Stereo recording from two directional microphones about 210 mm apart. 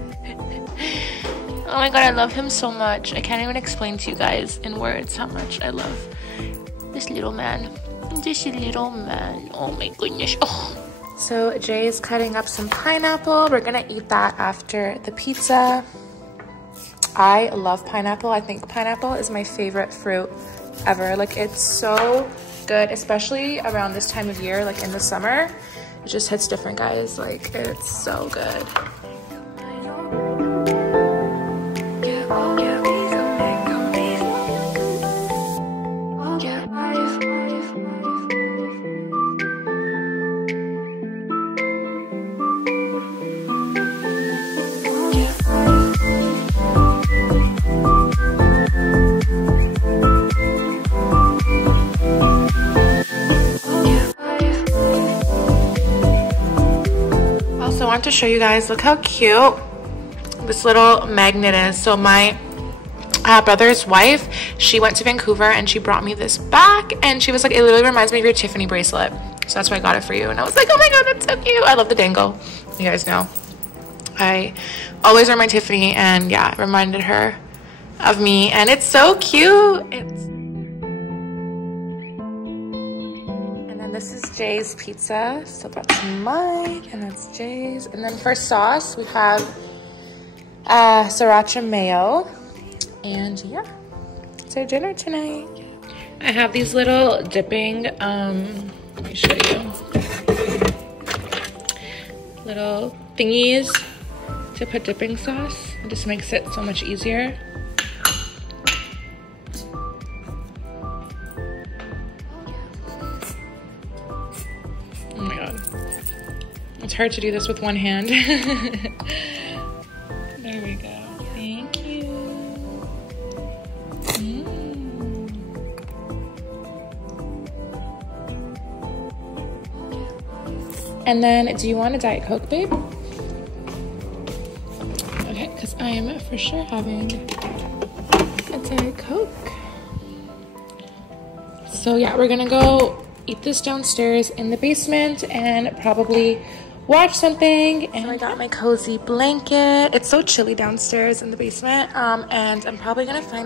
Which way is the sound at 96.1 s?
Centre (ahead or behind).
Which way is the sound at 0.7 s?
5° left (ahead or behind).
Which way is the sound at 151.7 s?
20° left (ahead or behind).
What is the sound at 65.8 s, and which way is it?
A woman's voice, centre (ahead or behind).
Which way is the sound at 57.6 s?
5° left (ahead or behind).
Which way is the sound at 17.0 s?
10° left (ahead or behind).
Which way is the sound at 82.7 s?
10° right (ahead or behind).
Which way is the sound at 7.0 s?
5° left (ahead or behind).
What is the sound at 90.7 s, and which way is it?
A woman's voice, 15° left (ahead or behind).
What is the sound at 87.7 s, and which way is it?
A woman's voice, 15° left (ahead or behind).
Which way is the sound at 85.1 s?
15° left (ahead or behind).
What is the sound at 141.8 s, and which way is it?
Speech, centre (ahead or behind).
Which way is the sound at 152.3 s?
30° left (ahead or behind).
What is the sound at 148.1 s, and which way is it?
A woman's voice, 25° left (ahead or behind).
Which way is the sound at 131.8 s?
Centre (ahead or behind).